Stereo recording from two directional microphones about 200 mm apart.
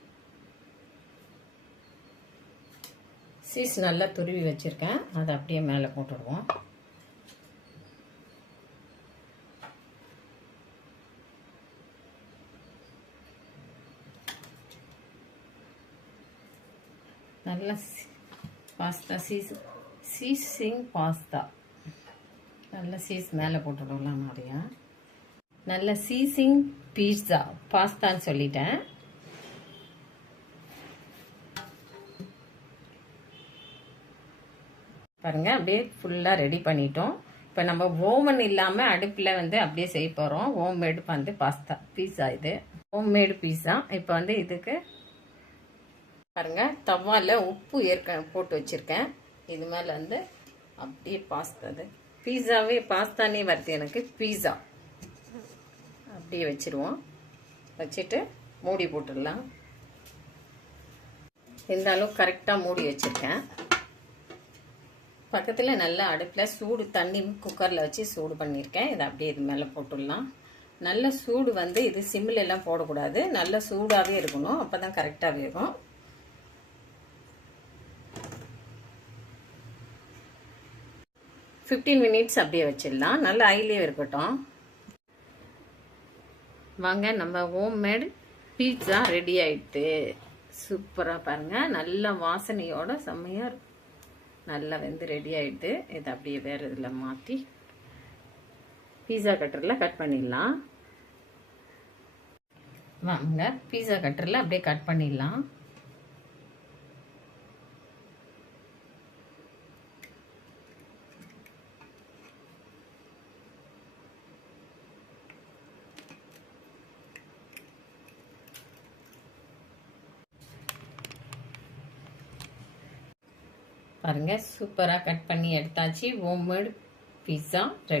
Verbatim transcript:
Cheese நல்லா துருவி வச்சுருக்கேன், அதை அப்படியே மேலே போட்டுடுவோம். நல்லா பாஸ்தா சீஸ் சீசிங் பாஸ்தா நல்ல சீஸ் மேலே போட்டுடலாம். நிறையா நல்ல சீசிங் பீட்சா பாஸ்தான்னு சொல்லிட்டேன். பாருங்க, அப்படியே ஃபுல்லாக ரெடி பண்ணிட்டோம். இப்போ நம்ம ஓவன் இல்லாமல் அடுப்பில் வந்து அப்படியே செய்ய போகிறோம். ஹோம்மேடு வந்து பாஸ்தா பீஸா, இது ஹோம்மேடு பீஸா. இப்போ வந்து இதுக்கு பாருங்க, தவாவில் உப்பு ஏற்க போட்டு வச்சுருக்கேன். இது மேலே வந்து அப்படியே பாஸ்தா, அது பீஸாவே பாஸ்தானே வருது எனக்கு. பீஸா அப்படியே வச்சுருவோம். வச்சுட்டு மூடி போட்டுடலாம். இந்த அளவுக்கு கரெக்டாக மூடி வச்சுருக்கேன். பக்கத்தில் நல்லா அடுப்பில் சூடு தண்ணி குக்கரில் வச்சு சூடு பண்ணியிருக்கேன். இதை அப்படியே இது மேலே போட்டுடலாம். நல்ல சூடு வந்து இது சிம்மில் எல்லாம் போடக்கூடாது, நல்ல சூடாகவே இருக்கணும், அப்போ தான் கரெக்டாக வேகும். ஃபிஃப்டீன் மினிட்ஸ் அப்படியே வச்சிடலாம். நல்லா ஹைலியே இருக்கட்டும். வாங்க, நம்ம ஹோம்மேடு பீட்சா ரெடி ஆயிடுது. சூப்பராக பாருங்கள், நல்ல வாசனையோட செம்மையாக நல்லா வந்து ரெடி ஆயிடுது. இதை அப்படியே வேறு இதில் மாற்றி பீஸா கட்டரில் கட் பண்ணிடலாம். வாங்க, பீஸா கட்டரில் அப்படியே கட் பண்ணிடலாம். பாருங்க, சூப்பராக கட் பண்ணி எடுத்தாச்சு. Homemade pizza ready.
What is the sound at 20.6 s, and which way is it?
A woman's voice, 35° left (ahead or behind).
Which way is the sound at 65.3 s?
20° left (ahead or behind).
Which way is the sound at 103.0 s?
45° left (ahead or behind).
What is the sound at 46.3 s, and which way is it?
A woman's voice, 20° left (ahead or behind).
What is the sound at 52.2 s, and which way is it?
A woman's voice, 10° left (ahead or behind).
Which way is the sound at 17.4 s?
35° left (ahead or behind).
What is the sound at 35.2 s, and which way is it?
A woman's voice, 10° left (ahead or behind).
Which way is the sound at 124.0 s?
30° left (ahead or behind).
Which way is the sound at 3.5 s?
20° left (ahead or behind).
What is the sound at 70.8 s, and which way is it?
A woman's voice, 20° left (ahead or behind).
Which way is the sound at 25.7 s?
35° left (ahead or behind).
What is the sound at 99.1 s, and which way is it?
Speech, 10° right (ahead or behind).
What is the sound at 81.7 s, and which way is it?
A woman's voice, 10° left (ahead or behind).